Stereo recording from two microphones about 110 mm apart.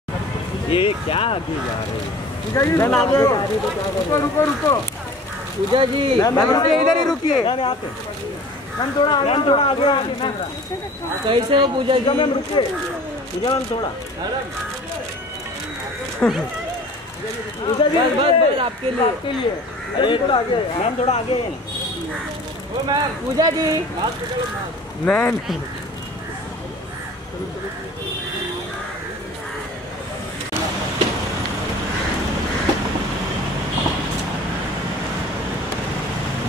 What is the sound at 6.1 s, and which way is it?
Speech, 35° left (ahead or behind).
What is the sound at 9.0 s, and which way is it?
Speech, 50° left (ahead or behind).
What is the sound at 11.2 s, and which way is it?
Speech, 50° right (ahead or behind).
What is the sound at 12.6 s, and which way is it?
Speech, 45° left (ahead or behind).